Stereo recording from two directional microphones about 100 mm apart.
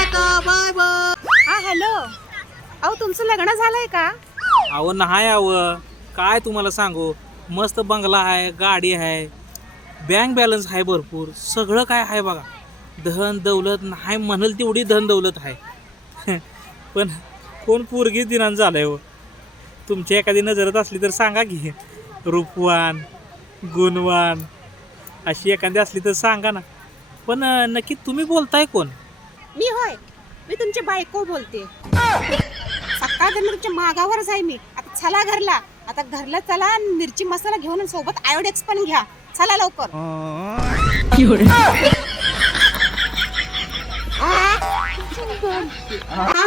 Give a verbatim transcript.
Bye bye. हा hello, अहो तुमचं लग्न झालंय का? अहो नाही अहो, काय तुम्हाला सांगू, मस्त बंगला आहे, गाडी आहे, बँक बॅलन्स आहे भरपूर, सगळं काय आहे बघा. धन दौलत नाही म्हणाल तेवढी धन दौलत आहे. पण कोण पोरगीच दिनान झालंय हो. तुमची एखादी नजरत असली तर सांगा की, रूपवान गुणवान अशी एखादी असली तर सांगा ना. पण नक्की तुम्ही बोलताय कोण? मी होय, मी तुमची बायको बोलते. सकाळ तुमच्या मागावरच आहे मी. आता चला घरला, आता घरला चला, मिरची मसाला घेऊन सोबत आयोडेक्स पण घ्या. चला लवकर.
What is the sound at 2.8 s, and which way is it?
Speech, 15° right (ahead or behind).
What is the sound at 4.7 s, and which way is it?
Speech, 20° right (ahead or behind).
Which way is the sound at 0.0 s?
5° right (ahead or behind).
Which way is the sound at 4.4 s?
Centre (ahead or behind).